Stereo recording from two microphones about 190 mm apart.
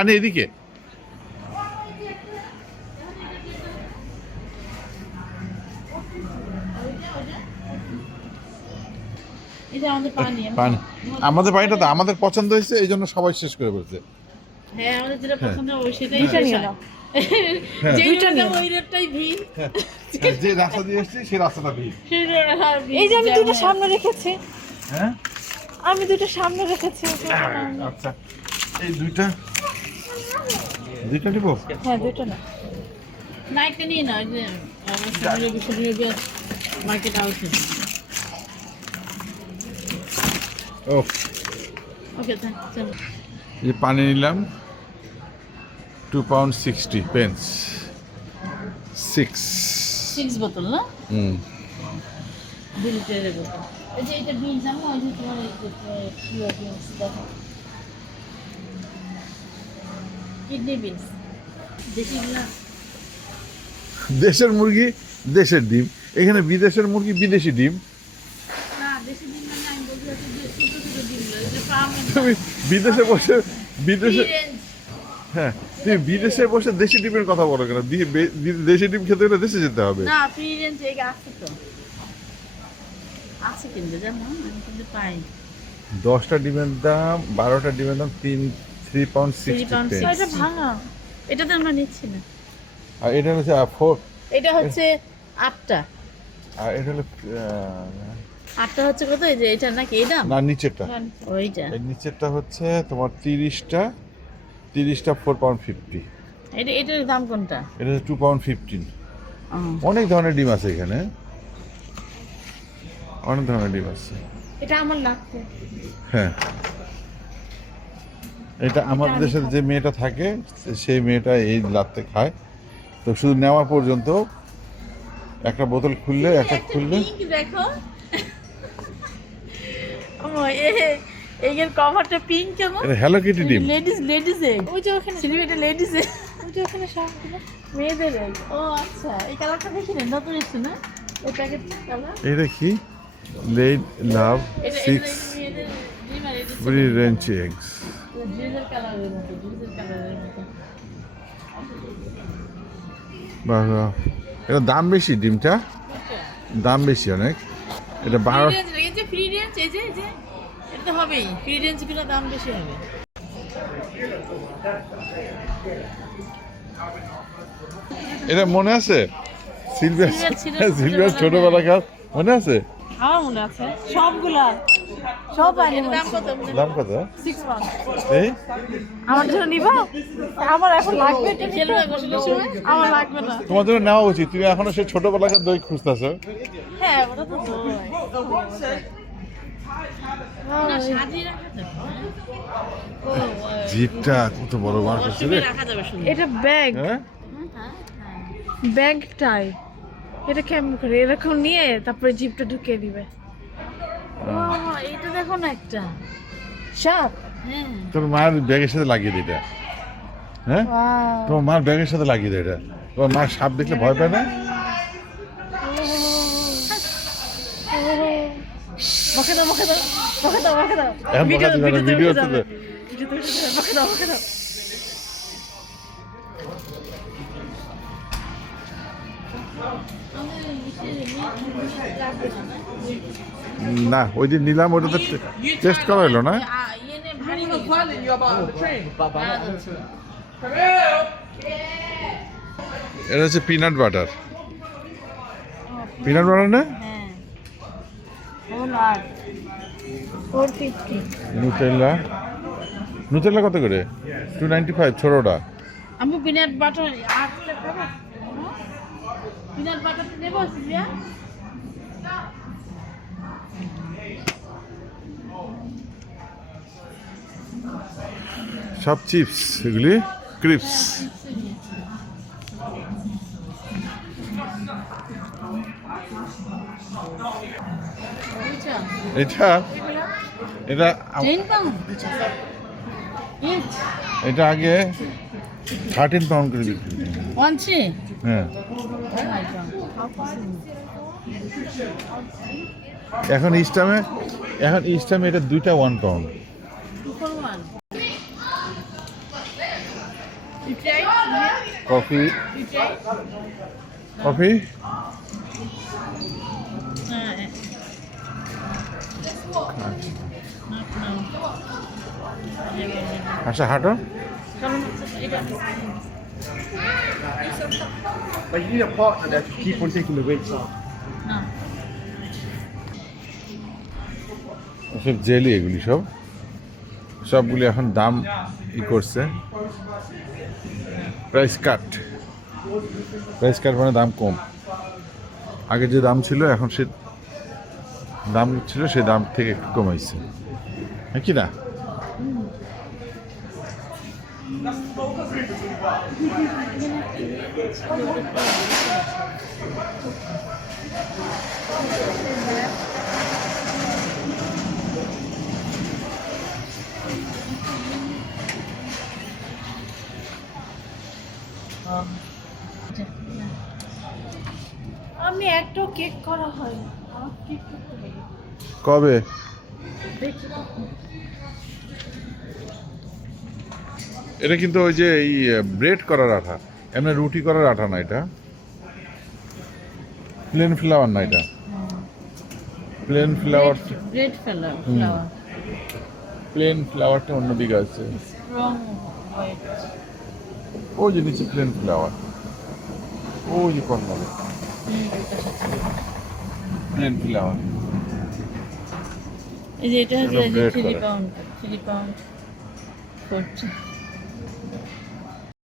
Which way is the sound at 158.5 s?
55° right (ahead or behind).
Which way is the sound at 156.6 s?
15° right (ahead or behind).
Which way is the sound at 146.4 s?
10° right (ahead or behind).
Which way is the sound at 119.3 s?
10° right (ahead or behind).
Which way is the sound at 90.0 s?
30° left (ahead or behind).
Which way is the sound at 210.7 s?
40° left (ahead or behind).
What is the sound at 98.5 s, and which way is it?
Speech, 50° left (ahead or behind).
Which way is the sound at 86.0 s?
15° right (ahead or behind).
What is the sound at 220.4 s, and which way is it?
Speech, 40° left (ahead or behind).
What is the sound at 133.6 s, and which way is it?
A woman's voice, 25° left (ahead or behind).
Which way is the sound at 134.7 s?
40° right (ahead or behind).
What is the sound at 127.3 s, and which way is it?
A woman's voice, 55° left (ahead or behind).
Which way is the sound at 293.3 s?
20° right (ahead or behind).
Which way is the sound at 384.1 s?
55° right (ahead or behind).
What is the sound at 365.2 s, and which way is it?
A woman's voice, 45° left (ahead or behind).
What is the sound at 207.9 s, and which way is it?
A man's voice, 5° right (ahead or behind).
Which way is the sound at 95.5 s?
45° left (ahead or behind).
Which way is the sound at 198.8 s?
55° left (ahead or behind).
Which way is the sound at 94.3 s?
40° left (ahead or behind).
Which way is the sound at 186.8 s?
30° left (ahead or behind).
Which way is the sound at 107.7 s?
10° right (ahead or behind).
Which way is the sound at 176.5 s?
10° right (ahead or behind).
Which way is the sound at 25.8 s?
10° right (ahead or behind).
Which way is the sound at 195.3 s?
45° left (ahead or behind).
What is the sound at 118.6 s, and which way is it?
Speech, 5° right (ahead or behind).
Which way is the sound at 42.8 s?
45° left (ahead or behind).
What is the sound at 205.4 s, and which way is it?
A woman's voice, 10° left (ahead or behind).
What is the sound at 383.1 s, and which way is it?
Speech, 20° right (ahead or behind).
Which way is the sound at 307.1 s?
35° left (ahead or behind).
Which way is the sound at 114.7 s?
60° right (ahead or behind).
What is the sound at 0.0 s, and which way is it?
Speech, 5° right (ahead or behind).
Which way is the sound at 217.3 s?
5° right (ahead or behind).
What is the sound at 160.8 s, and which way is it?
Speech, 50° right (ahead or behind).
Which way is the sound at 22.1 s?
35° left (ahead or behind).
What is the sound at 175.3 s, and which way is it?
A woman's voice, 25° left (ahead or behind).